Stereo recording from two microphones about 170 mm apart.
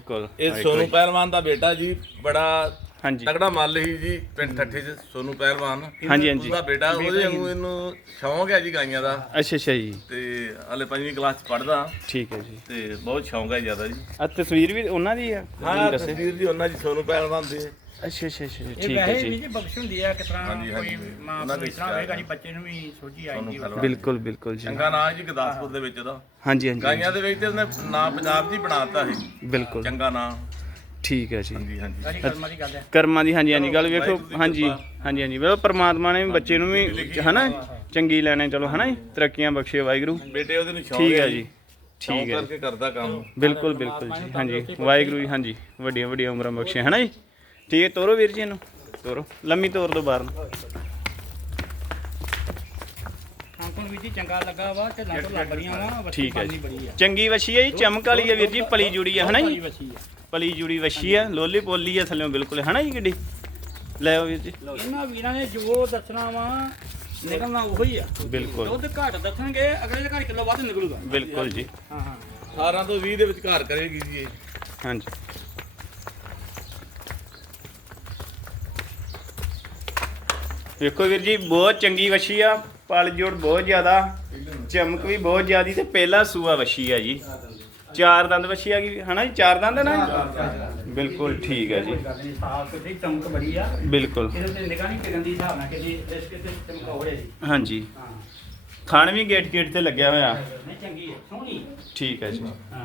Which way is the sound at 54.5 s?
70° left (ahead or behind).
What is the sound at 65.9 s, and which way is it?
Speech, 35° right (ahead or behind).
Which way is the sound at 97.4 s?
Centre (ahead or behind).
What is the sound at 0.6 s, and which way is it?
Speech, 35° right (ahead or behind).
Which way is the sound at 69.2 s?
90° right.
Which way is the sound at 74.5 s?
10° left (ahead or behind).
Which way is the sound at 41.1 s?
5° left (ahead or behind).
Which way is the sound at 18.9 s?
25° left (ahead or behind).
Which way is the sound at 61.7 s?
5° left (ahead or behind).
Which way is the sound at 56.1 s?
5° left (ahead or behind).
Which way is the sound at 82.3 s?
5° right (ahead or behind).